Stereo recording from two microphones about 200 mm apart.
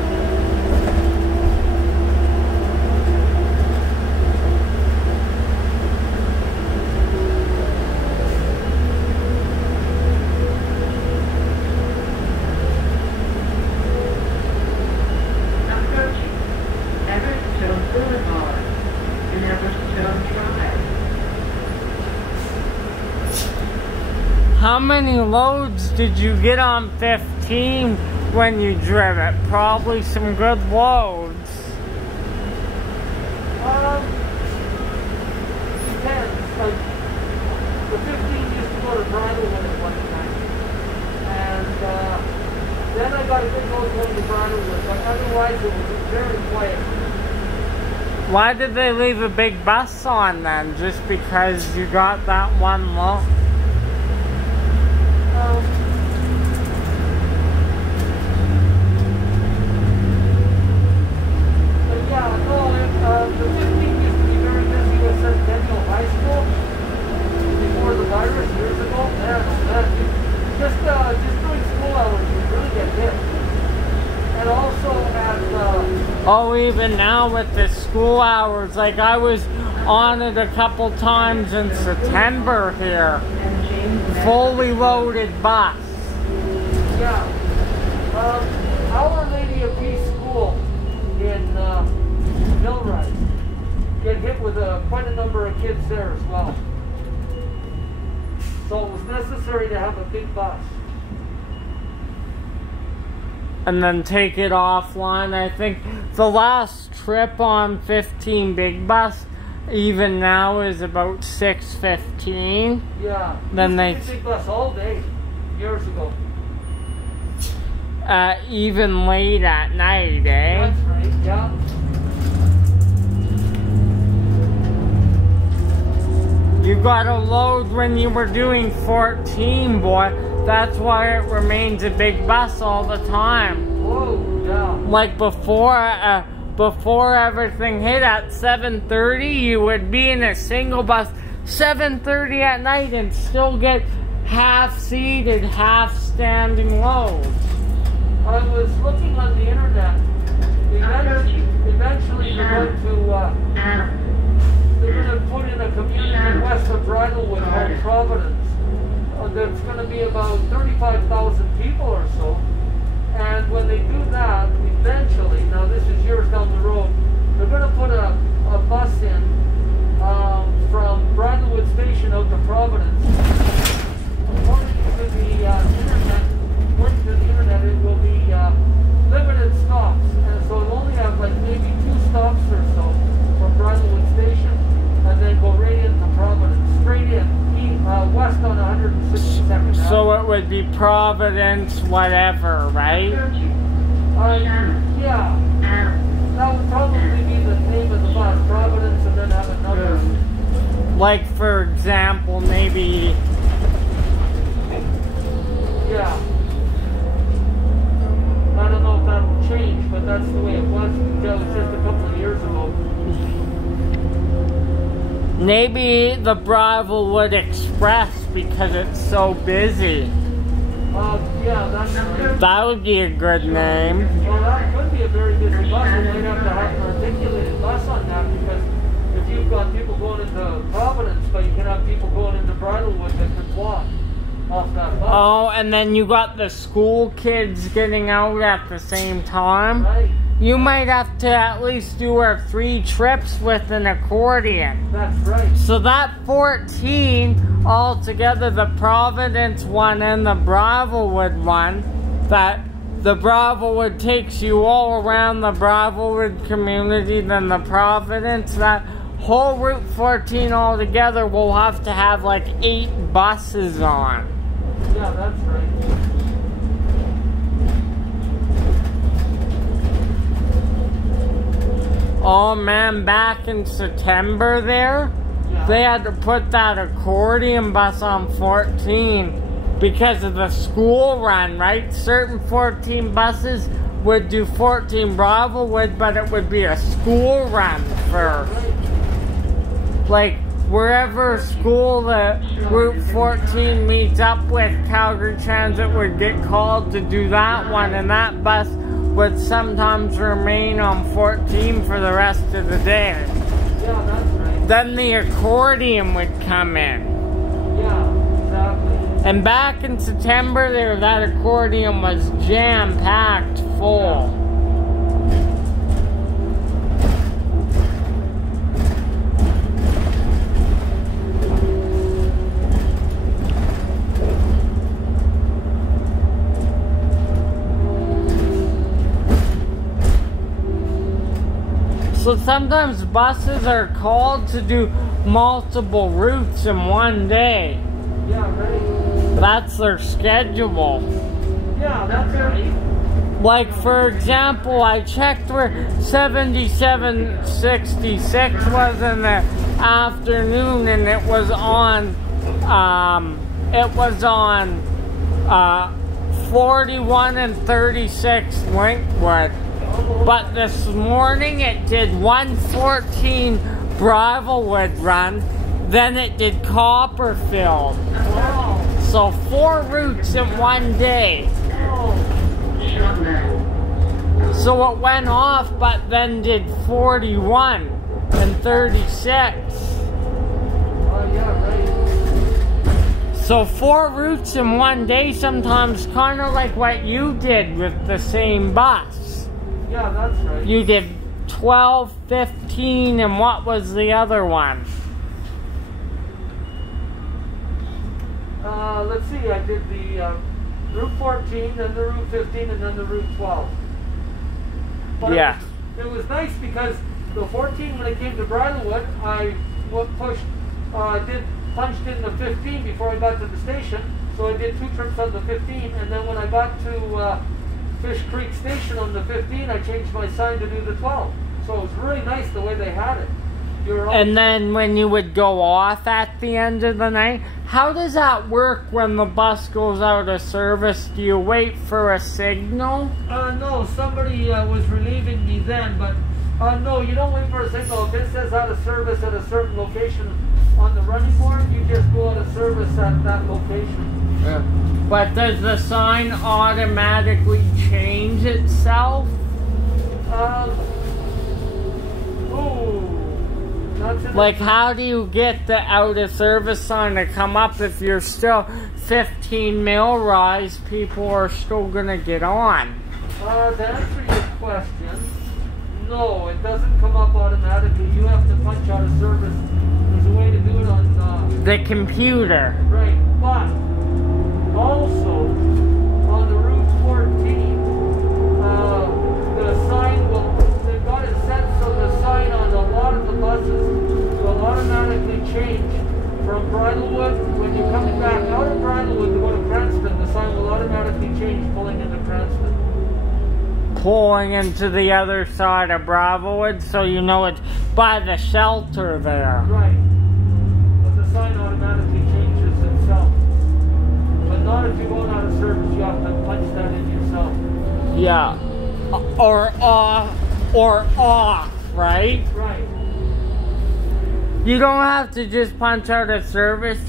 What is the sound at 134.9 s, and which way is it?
Speech, 25° left (ahead or behind).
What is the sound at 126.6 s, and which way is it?
Speech, 20° left (ahead or behind).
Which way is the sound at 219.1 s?
10° left (ahead or behind).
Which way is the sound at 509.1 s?
40° left (ahead or behind).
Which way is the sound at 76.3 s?
20° left (ahead or behind).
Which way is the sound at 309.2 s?
30° left (ahead or behind).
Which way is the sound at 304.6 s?
20° left (ahead or behind).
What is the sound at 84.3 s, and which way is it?
A man's voice, 15° left (ahead or behind).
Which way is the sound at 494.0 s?
15° left (ahead or behind).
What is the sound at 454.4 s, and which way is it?
A man's voice, 25° left (ahead or behind).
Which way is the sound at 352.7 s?
25° left (ahead or behind).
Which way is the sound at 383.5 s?
35° left (ahead or behind).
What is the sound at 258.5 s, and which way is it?
A man's voice, 15° left (ahead or behind).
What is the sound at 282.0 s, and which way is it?
Speech, 15° left (ahead or behind).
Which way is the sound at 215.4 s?
20° left (ahead or behind).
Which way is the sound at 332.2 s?
35° left (ahead or behind).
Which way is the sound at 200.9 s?
20° left (ahead or behind).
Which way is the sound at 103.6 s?
20° left (ahead or behind).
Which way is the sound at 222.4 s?
30° left (ahead or behind).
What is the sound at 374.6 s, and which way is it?
Speech, 20° left (ahead or behind).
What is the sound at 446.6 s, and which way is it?
Speech, 10° left (ahead or behind).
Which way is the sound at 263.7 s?
30° left (ahead or behind).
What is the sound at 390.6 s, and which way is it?
Speech, 25° left (ahead or behind).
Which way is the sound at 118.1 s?
25° left (ahead or behind).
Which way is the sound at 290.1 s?
15° left (ahead or behind).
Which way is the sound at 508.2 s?
25° left (ahead or behind).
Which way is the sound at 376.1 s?
25° left (ahead or behind).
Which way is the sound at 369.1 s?
25° left (ahead or behind).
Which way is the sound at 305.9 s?
35° left (ahead or behind).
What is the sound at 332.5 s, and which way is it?
Speech, 20° left (ahead or behind).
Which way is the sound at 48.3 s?
10° left (ahead or behind).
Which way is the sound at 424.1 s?
25° left (ahead or behind).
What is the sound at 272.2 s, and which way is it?
Speech, 25° left (ahead or behind).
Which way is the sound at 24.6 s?
25° left (ahead or behind).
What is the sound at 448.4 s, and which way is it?
Speech, 5° left (ahead or behind).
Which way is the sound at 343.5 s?
30° left (ahead or behind).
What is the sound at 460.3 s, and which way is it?
A man's voice, 20° left (ahead or behind).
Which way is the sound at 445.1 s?
10° left (ahead or behind).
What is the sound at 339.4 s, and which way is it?
Speech, 25° left (ahead or behind).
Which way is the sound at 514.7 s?
10° left (ahead or behind).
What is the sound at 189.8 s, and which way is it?
Speech, 25° left (ahead or behind).